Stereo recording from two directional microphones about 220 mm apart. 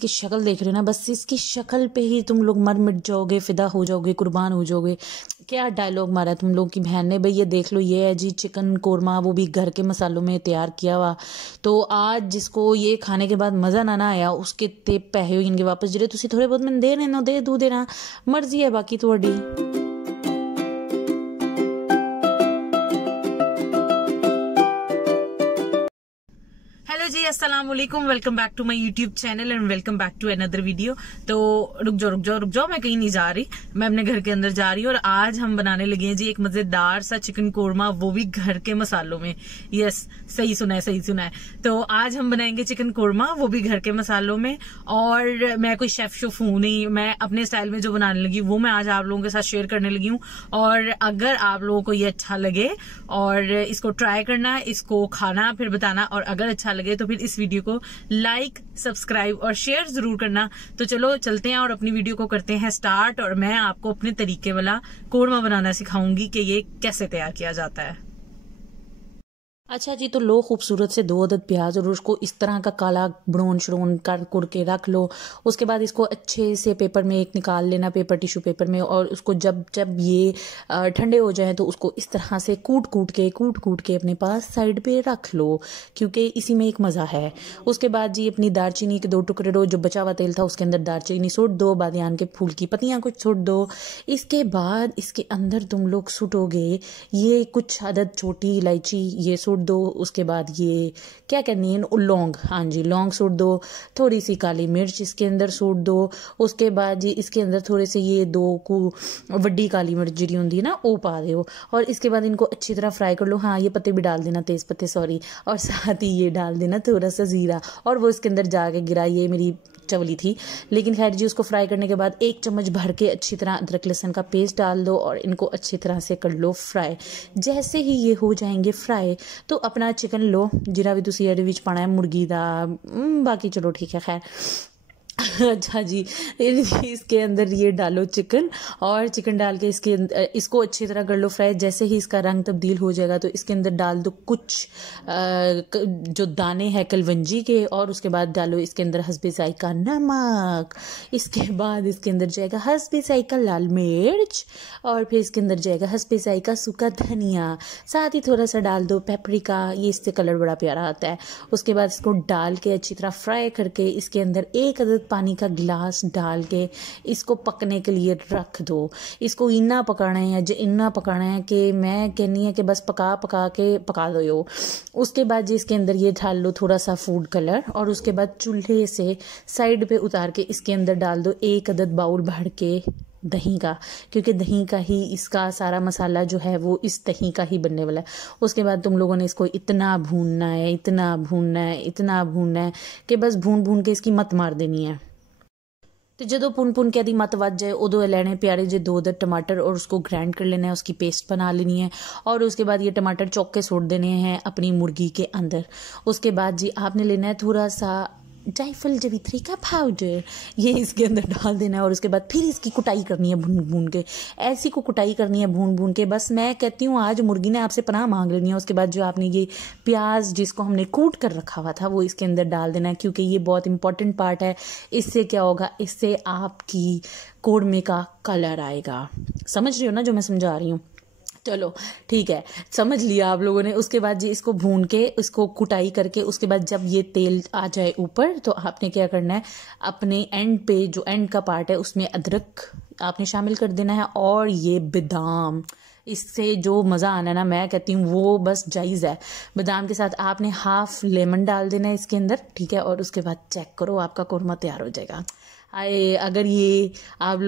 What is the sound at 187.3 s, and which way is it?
A woman's voice, 20° right (ahead or behind).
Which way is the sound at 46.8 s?
10° left (ahead or behind).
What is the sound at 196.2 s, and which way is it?
Speech, 20° right (ahead or behind).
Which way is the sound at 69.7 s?
25° right (ahead or behind).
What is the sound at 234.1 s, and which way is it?
A woman's voice, 15° right (ahead or behind).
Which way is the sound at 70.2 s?
20° right (ahead or behind).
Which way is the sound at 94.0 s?
15° right (ahead or behind).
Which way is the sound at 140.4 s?
15° right (ahead or behind).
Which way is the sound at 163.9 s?
15° right (ahead or behind).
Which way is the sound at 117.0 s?
15° right (ahead or behind).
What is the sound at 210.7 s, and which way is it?
Speech, 20° right (ahead or behind).